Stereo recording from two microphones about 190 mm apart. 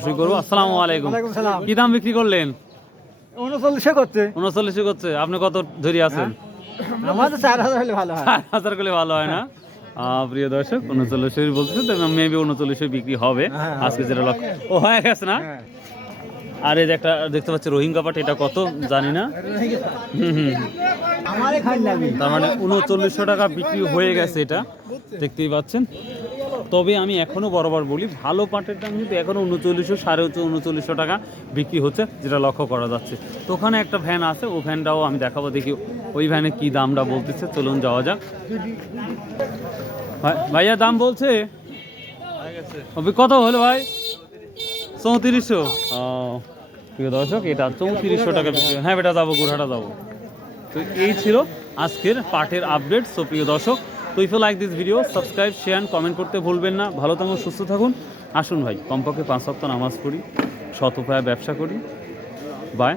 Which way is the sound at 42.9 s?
5° left (ahead or behind).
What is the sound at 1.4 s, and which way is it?
Speech, 10° right (ahead or behind).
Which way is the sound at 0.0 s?
10° left (ahead or behind).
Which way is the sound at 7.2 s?
10° right (ahead or behind).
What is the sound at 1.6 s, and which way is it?
Speech, 10° left (ahead or behind).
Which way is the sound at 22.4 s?
25° left (ahead or behind).